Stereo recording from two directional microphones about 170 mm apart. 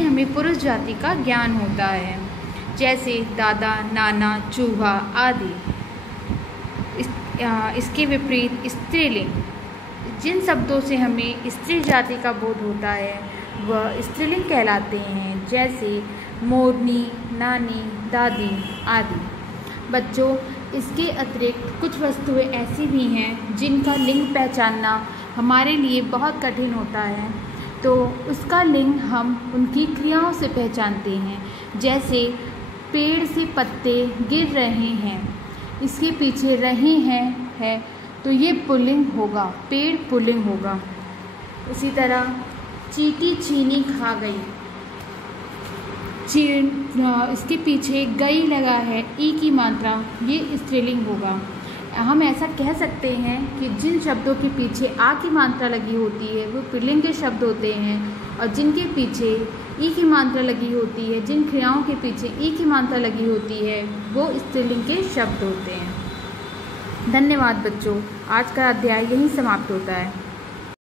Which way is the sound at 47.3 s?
30° right (ahead or behind).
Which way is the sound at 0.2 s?
5° right (ahead or behind).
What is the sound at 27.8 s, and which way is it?
A woman's voice, 15° right (ahead or behind).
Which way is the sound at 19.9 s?
20° right (ahead or behind).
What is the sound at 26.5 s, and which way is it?
A woman's voice, 15° right (ahead or behind).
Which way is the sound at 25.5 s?
35° right (ahead or behind).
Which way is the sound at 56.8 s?
20° right (ahead or behind).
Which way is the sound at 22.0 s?
35° right (ahead or behind).